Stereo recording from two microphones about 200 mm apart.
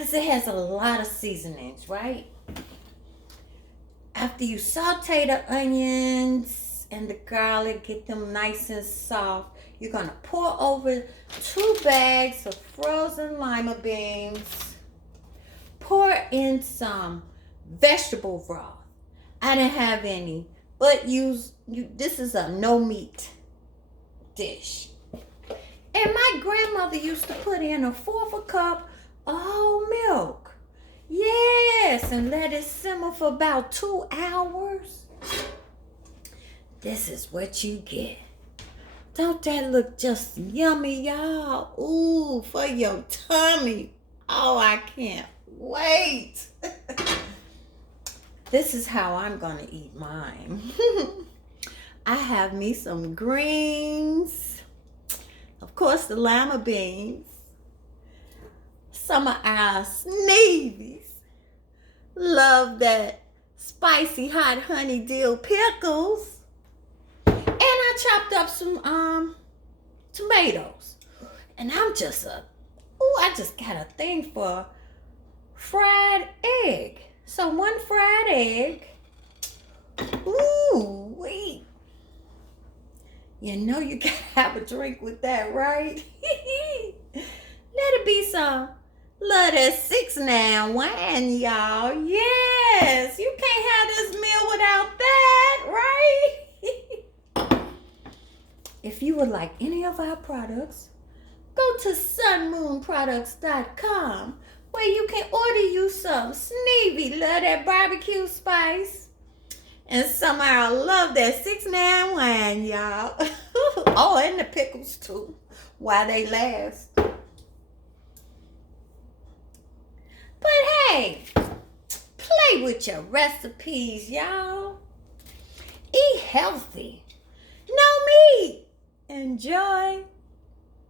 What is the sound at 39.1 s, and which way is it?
Speech, 20° right (ahead or behind).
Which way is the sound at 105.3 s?
15° right (ahead or behind).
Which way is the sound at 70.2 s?
25° right (ahead or behind).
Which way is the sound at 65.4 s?
15° right (ahead or behind).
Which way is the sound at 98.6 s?
15° right (ahead or behind).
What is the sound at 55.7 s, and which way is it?
A woman's voice, 30° right (ahead or behind).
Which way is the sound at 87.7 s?
20° right (ahead or behind).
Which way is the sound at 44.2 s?
25° right (ahead or behind).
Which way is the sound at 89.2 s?
15° right (ahead or behind).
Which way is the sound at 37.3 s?
20° right (ahead or behind).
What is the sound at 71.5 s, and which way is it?
A woman's voice, 20° right (ahead or behind).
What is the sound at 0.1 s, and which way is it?
A woman's voice, 15° right (ahead or behind).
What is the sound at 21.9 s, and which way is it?
Speech, 15° right (ahead or behind).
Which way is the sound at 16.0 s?
15° right (ahead or behind).